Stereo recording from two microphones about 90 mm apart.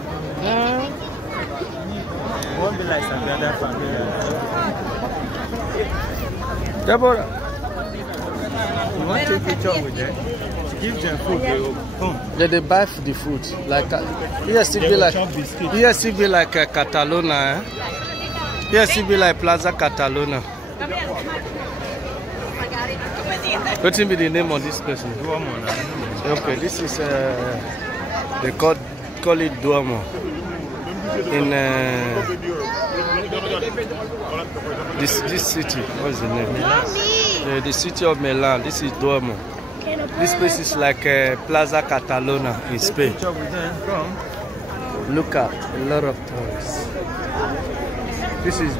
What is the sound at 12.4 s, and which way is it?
Speech, 45° left (ahead or behind).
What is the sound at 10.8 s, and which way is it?
Speech, 45° left (ahead or behind).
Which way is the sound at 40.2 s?
20° left (ahead or behind).